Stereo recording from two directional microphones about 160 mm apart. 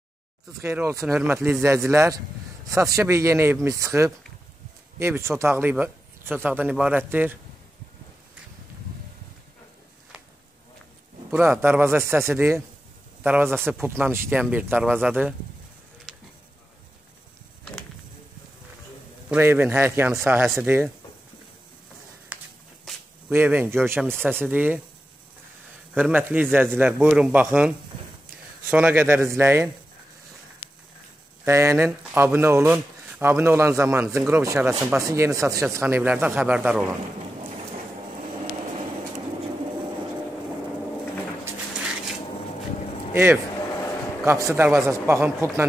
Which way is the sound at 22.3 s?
10° right (ahead or behind).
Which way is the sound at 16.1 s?
Centre (ahead or behind).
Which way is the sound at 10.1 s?
5° right (ahead or behind).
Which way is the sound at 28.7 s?
10° right (ahead or behind).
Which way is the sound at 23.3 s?
10° right (ahead or behind).